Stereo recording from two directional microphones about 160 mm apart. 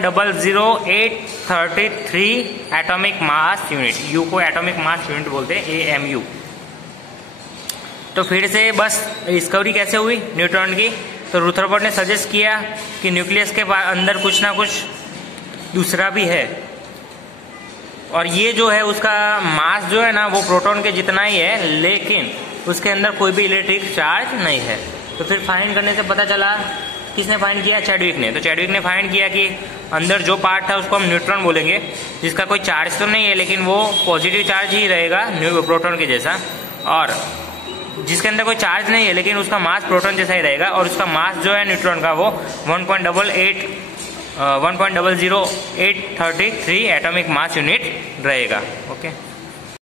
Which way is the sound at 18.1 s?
Centre (ahead or behind).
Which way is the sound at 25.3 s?
25° right (ahead or behind).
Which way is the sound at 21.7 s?
15° right (ahead or behind).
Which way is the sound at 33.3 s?
10° right (ahead or behind).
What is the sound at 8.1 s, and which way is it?
A man's voice, 10° right (ahead or behind).